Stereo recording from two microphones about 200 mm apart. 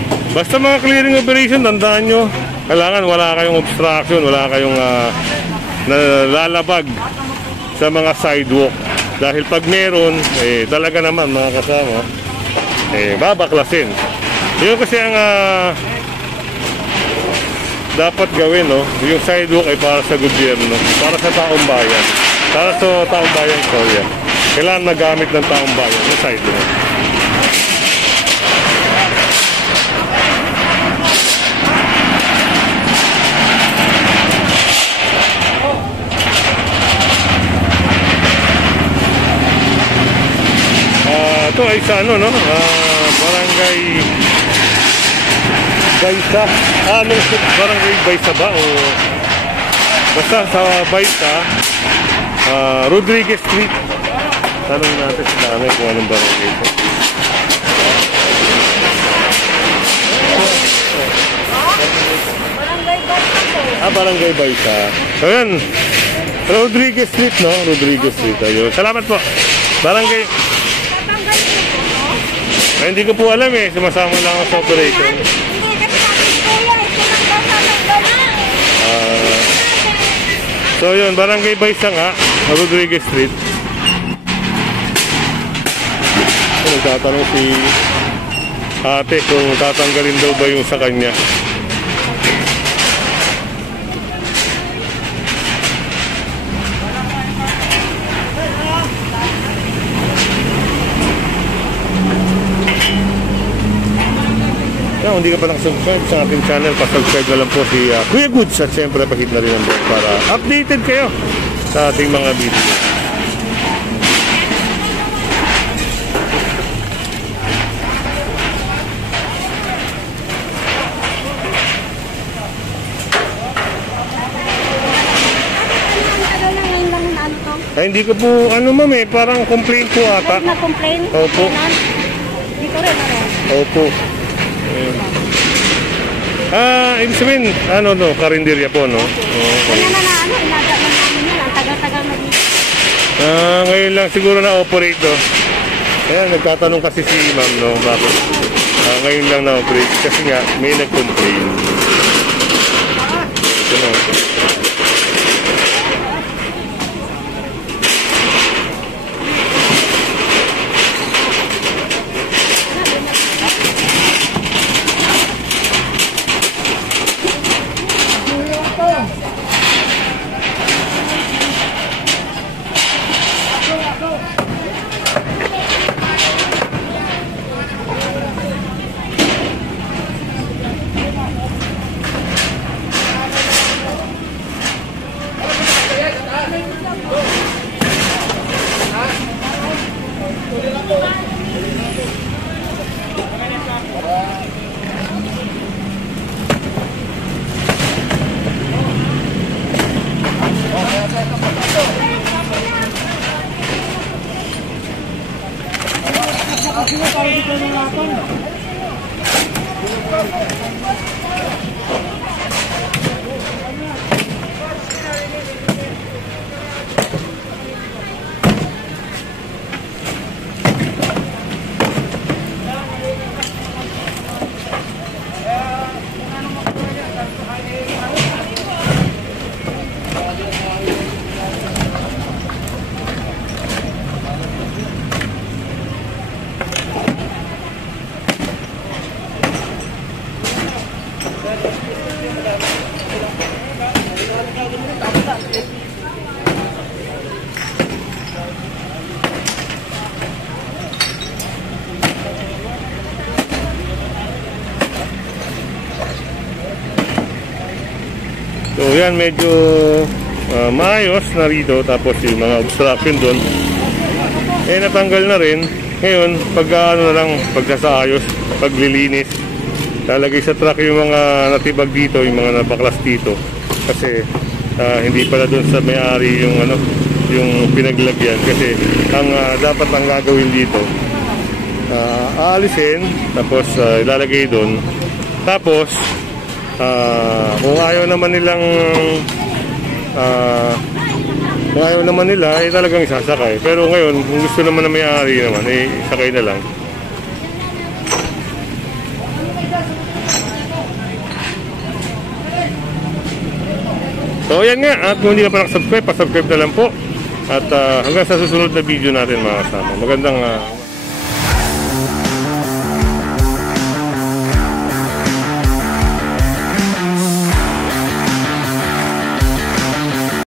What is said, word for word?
Basta mga clearing operation, tandaan nyo, kailangan wala kayong obstruction, wala kayong uh, nalalabag sa mga sidewalk. Dahil pag meron, eh, talaga naman mga kasama, eh, babaklasin. Yun kasi ang uh, dapat gawin, no? Yung sidewalk ay para sa gobyerno, para sa taong bayan. Para sa taong bayan, sorry. Kailangan magamit ng taong bayan yung sidewalk. Uh, ito ay sa ano, no? Uh, barangay Baysa. Ah, anong barangay Baysa ba? O basta sa Baysa, uh, Rodriguez Street. Tanong natin sa dami kung anong barangay ito. Barangay Baysa po. Ah, barangay Baysa. So yan, Rodriguez Street, no? Rodriguez Street. Ayun. Salamat po. Barangay. Ay, hindi ko po alam eh. Sumasama lang ako sa operation. Uh, so yun, barangay Baysa nga, Rodriguez Street. Nagtatanong si ate kung tatanggalin daw ba yung sa kanya. Kung hindi ka pa nakasubscribe sa ating channel, pasubscribe na lang po si uh, Kuya Goods at siyempre pahit na rin ang bell para updated kayo sa ating mga video. Ay, hindi ko po, ano ma'am eh, parang complaint po ata. Na complaint? Opo. Dito rin, ano? Opo. Ah, ibig sabihin, ano no, karinderya po, no? Oo. Kaya na na, ano, inaga na namin yun, ang tagal-tagal na dito. Ah, ngayon lang siguro na-operate, no? Ayan, nagtatanong kasi si ma'am, no? Bakit? Ah, ngayon lang na-operate, kasi nga, may nag-complain. Ito, no? So yan, medyo uh, maayos na rito. Tapos yung mga obstruction doon eh natanggal na rin. Ngayon pag ano na lang, pagkasaayos, paglilinis, lalagay sa truck yung mga natibag dito, yung mga nabaklas dito. Kasi uh, hindi pala doon sa may-ari yung ano, yung pinaglagyan. Kasi ang uh, dapat ang gagawin dito, uh, aalisin, tapos uh, ilalagay doon. Tapos Uh, kung ayaw naman nilang uh, kung ayaw naman nila eh talagang isasakay. Pero ngayon kung gusto naman na may-ari naman eh sakay na lang. So yan nga, at kung hindi ka pa nakasubscribe, pasubscribe na lang po. At uh, hanggang sa susunod na video natin mga kasama. Magandang uh,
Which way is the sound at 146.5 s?
25° right (ahead or behind).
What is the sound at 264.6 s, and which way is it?
Speech, 10° right (ahead or behind).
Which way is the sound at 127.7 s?
15° left (ahead or behind).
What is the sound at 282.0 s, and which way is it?
Speech, 20° left (ahead or behind).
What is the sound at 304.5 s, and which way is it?
A man's voice, 5° left (ahead or behind).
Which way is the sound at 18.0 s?
5° right (ahead or behind).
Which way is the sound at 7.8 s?
5° left (ahead or behind).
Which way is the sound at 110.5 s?
10° right (ahead or behind).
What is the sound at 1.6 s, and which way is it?
Speech, 10° right (ahead or behind).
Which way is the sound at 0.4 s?
Centre (ahead or behind).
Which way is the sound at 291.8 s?
20° left (ahead or behind).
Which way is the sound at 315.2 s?
Centre (ahead or behind).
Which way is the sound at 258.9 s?
5° left (ahead or behind).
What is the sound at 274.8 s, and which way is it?
Speech, 5° left (ahead or behind).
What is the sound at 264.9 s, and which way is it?
Speech, 5° left (ahead or behind).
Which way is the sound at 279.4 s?
15° left (ahead or behind).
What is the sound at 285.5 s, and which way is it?
Speech, 5° left (ahead or behind).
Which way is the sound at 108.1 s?
15° right (ahead or behind).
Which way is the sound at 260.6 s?
5° left (ahead or behind).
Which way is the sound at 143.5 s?
5° right (ahead or behind).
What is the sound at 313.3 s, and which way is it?
Music, centre (ahead or behind).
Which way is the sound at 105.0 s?
15° right (ahead or behind).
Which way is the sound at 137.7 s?
5° right (ahead or behind).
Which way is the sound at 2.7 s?
Centre (ahead or behind).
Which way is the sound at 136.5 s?
10° right (ahead or behind).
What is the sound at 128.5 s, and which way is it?
Speech, 15° left (ahead or behind).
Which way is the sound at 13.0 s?
5° right (ahead or behind).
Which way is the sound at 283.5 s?
5° left (ahead or behind).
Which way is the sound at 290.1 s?
15° left (ahead or behind).